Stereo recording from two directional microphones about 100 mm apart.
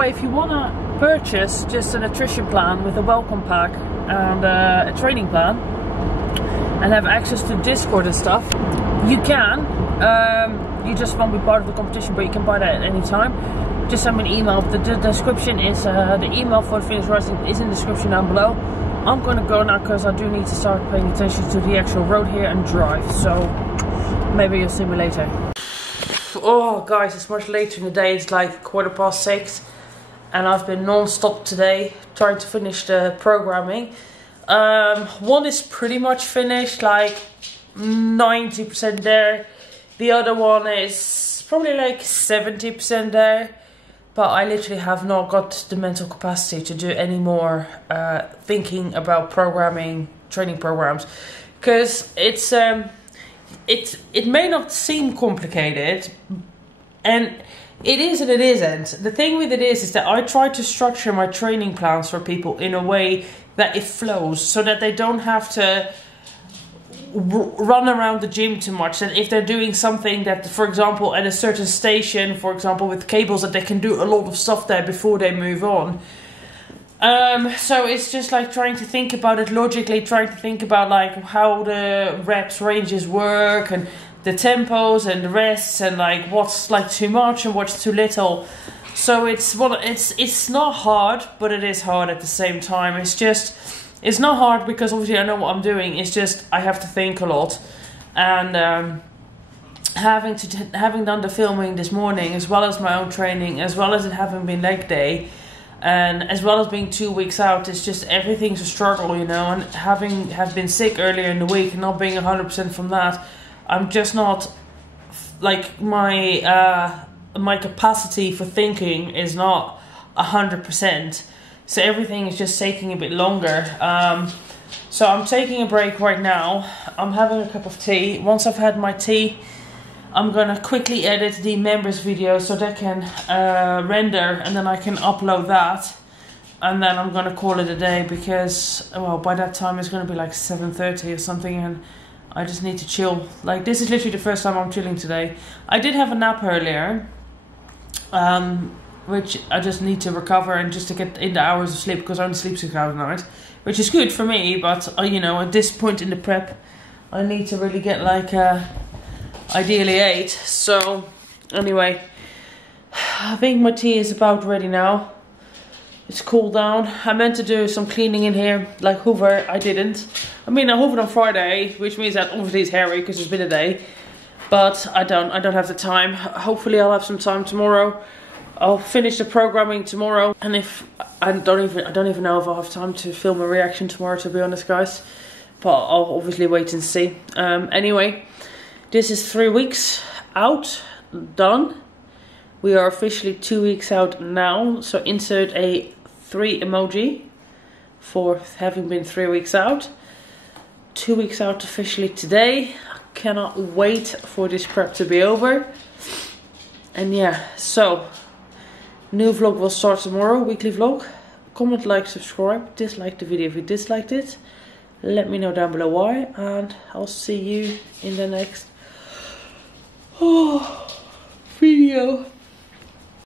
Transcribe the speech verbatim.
If you want to purchase just a nutrition plan with a welcome pack and uh, a training plan and have access to Discord and stuff, you can. Um, you just won't be part of the competition, but you can buy that at any time. Just send me an email. The, the description is uh, the email for Phoenix Rising is in the description down below. I'm gonna go now because I do need to start paying attention to the actual road here and drive. So maybe you'll see me later. Oh guys, it's much later in the day. It's like quarter past six, and I've been non-stop today trying to finish the programming. Um, one is pretty much finished, like ninety percent there. The other one is probably like seventy percent there. But I literally have not got the mental capacity to do any more uh, thinking about programming, training programs, because it's um, it it may not seem complicated, and it is and it isn't. The thing with it is, is that I try to structure my training plans for people in a way that it flows, so that they don't have to run around the gym too much. And if they're doing something that, for example, at a certain station, for example with cables, that they can do a lot of stuff there before they move on. Um, so it's just like trying to think about it logically, trying to think about like how the reps ranges work and the tempos and the rests and like what's like too much and what's too little. So it's well, it's it's not hard, but it is hard at the same time. It's just It's not hard because obviously I know what I'm doing. It's just I have to think a lot, and um, having to having done the filming this morning, as well as my own training, as well as it having been leg day, and as well as being two weeks out, it's just everything's a struggle, you know. And having have been sick earlier in the week and not being one hundred percent from that, I'm just not like my uh, my capacity for thinking is not one hundred percent. So everything is just taking a bit longer. Um, so I'm taking a break right now. I'm having a cup of tea. Once I've had my tea, I'm gonna quickly edit the members video so they can uh, render, and then I can upload that. And then I'm gonna call it a day because, well, by that time it's gonna be like seven thirty or something, and I just need to chill. Like, this is literally the first time I'm chilling today. I did have a nap earlier. Um... which I just need to recover and just to get in the hours of sleep, because I only sleep six hours a night, which is good for me, but uh, you know, at this point in the prep I need to really get like uh, ideally eight. So anyway, I think my tea is about ready now. It's cooled down. I meant to do some cleaning in here, like hoover. I didn't. I mean, I hoovered on Friday, which means that obviously it's hairy because it's been a day, but I don't I don't have the time. Hopefully I'll have some time tomorrow. I'll finish the programming tomorrow, and if I don't even I don't even know if I'll have time to film a reaction tomorrow, to be honest, guys. But I'll obviously wait and see. Um, anyway, this is three weeks out, done. We are officially two weeks out now. So insert a three emoji for having been three weeks out. Two weeks out officially today. I cannot wait for this prep to be over. And yeah, so. New vlog will start tomorrow, weekly vlog. Comment, like, subscribe, dislike the video if you disliked it. Let me know down below why, and I'll see you in the next oh, video.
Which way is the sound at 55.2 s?
10° right (ahead or behind).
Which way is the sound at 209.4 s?
10° left (ahead or behind).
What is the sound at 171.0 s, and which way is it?
Speech, 15° right (ahead or behind).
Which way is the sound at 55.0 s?
15° left (ahead or behind).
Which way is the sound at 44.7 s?
10° right (ahead or behind).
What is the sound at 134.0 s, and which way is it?
A woman's voice, centre (ahead or behind).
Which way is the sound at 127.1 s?
15° left (ahead or behind).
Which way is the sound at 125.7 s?
15° right (ahead or behind).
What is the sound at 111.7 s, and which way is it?
Speech, 15° right (ahead or behind).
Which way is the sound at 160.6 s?
15° left (ahead or behind).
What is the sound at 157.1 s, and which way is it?
Speech, 10° left (ahead or behind).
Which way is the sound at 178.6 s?
15° left (ahead or behind).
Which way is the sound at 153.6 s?
5° right (ahead or behind).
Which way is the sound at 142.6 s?
5° right (ahead or behind).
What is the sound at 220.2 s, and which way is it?
Speech, 5° left (ahead or behind).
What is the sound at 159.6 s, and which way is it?
Speech, 10° right (ahead or behind).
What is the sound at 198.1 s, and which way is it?
Speech, 5° left (ahead or behind).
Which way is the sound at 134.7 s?
10° right (ahead or behind).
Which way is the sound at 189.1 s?
5° right (ahead or behind).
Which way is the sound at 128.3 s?
Centre (ahead or behind).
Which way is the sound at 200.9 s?
15° left (ahead or behind).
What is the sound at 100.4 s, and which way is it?
Speech, 10° right (ahead or behind).